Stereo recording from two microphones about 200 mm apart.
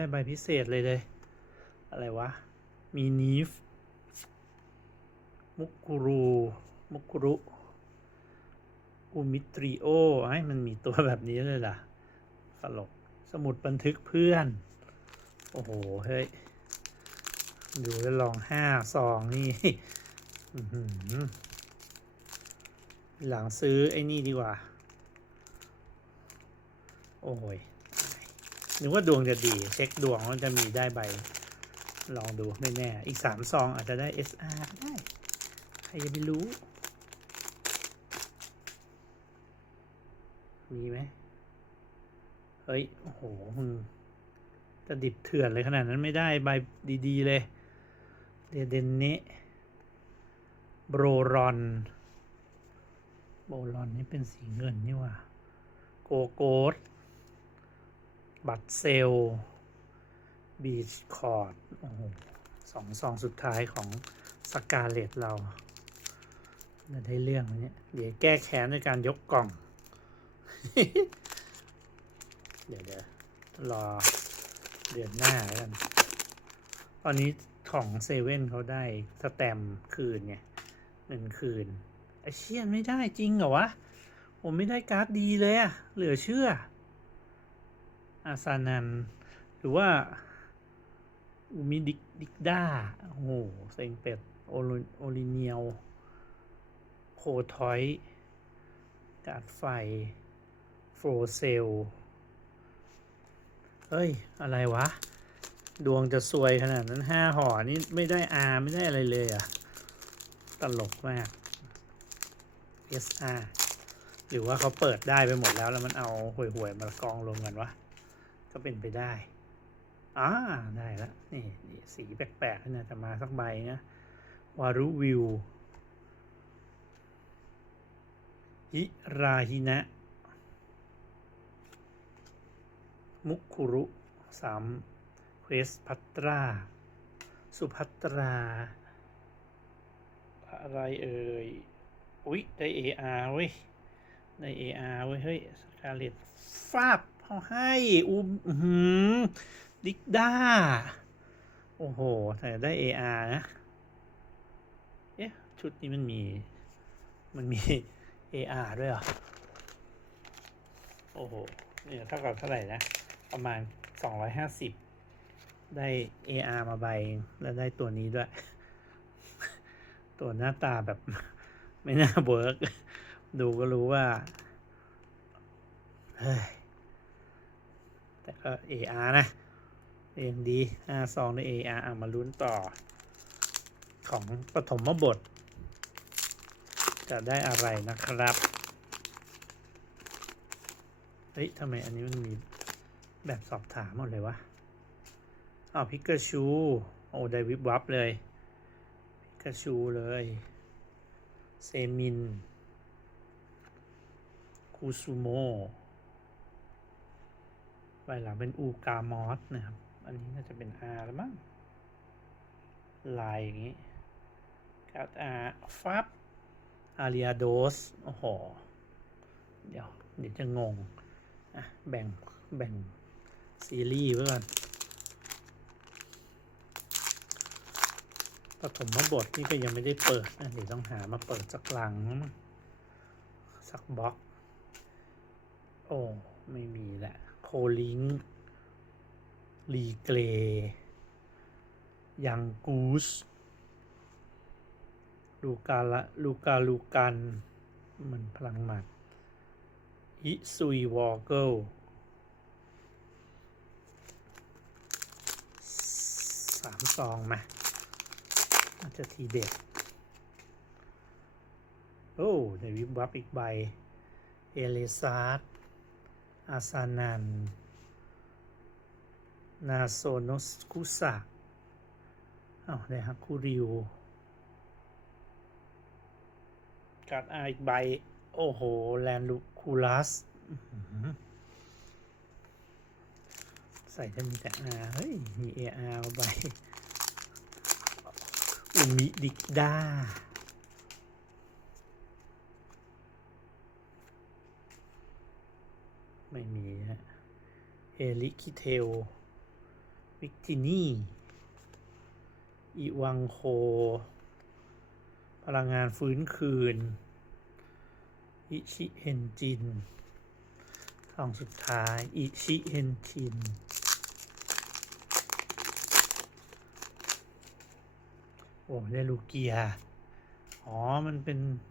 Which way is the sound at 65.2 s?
10° right (ahead or behind).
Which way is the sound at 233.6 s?
15° right (ahead or behind).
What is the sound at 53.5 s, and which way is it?
Speech, 5° right (ahead or behind).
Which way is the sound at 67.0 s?
15° right (ahead or behind).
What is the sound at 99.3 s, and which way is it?
Speech, 15° right (ahead or behind).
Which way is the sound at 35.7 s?
5° right (ahead or behind).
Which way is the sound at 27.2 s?
15° right (ahead or behind).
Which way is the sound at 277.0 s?
5° right (ahead or behind).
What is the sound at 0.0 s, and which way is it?
Speech, 10° right (ahead or behind).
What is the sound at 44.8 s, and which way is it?
Speech, 15° right (ahead or behind).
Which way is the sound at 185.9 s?
10° right (ahead or behind).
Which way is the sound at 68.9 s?
20° right (ahead or behind).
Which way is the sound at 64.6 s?
15° right (ahead or behind).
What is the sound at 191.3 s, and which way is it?
Speech, 15° right (ahead or behind).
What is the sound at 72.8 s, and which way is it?
Speech, 10° right (ahead or behind).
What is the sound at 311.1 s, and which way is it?
Speech, 10° right (ahead or behind).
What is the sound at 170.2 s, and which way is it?
A man's voice, 10° right (ahead or behind).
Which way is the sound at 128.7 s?
15° right (ahead or behind).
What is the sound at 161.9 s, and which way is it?
Speech, 10° right (ahead or behind).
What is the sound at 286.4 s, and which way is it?
Crumpling, 15° right (ahead or behind).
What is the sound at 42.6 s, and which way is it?
Speech, 15° right (ahead or behind).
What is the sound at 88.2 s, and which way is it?
Speech, 5° right (ahead or behind).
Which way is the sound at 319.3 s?
Centre (ahead or behind).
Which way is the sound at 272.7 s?
15° right (ahead or behind).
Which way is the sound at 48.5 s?
15° right (ahead or behind).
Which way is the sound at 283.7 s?
10° right (ahead or behind).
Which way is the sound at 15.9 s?
15° right (ahead or behind).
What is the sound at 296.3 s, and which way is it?
Speech, 15° right (ahead or behind).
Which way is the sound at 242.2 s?
15° right (ahead or behind).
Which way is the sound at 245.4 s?
15° right (ahead or behind).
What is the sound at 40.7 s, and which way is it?
Speech, 15° right (ahead or behind).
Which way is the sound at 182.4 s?
5° right (ahead or behind).